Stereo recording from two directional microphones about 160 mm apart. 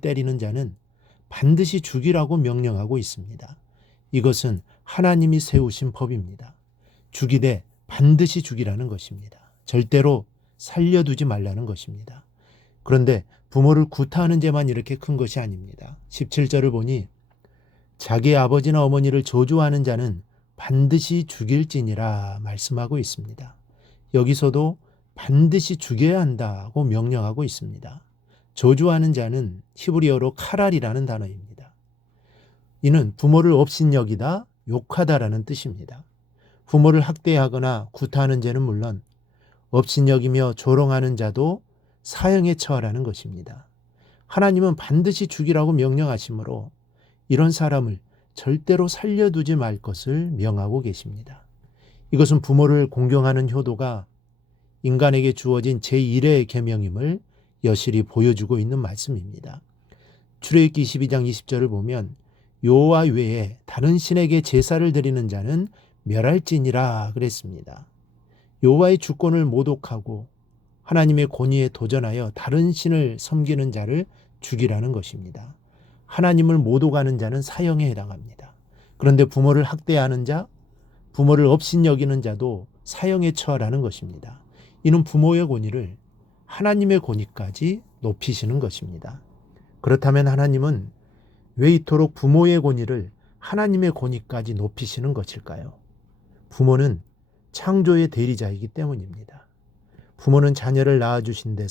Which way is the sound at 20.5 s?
30° left (ahead or behind).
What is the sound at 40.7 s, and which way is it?
Speech, 30° left (ahead or behind).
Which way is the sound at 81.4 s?
30° left (ahead or behind).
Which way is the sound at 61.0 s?
30° left (ahead or behind).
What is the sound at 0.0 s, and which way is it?
Speech, 45° left (ahead or behind).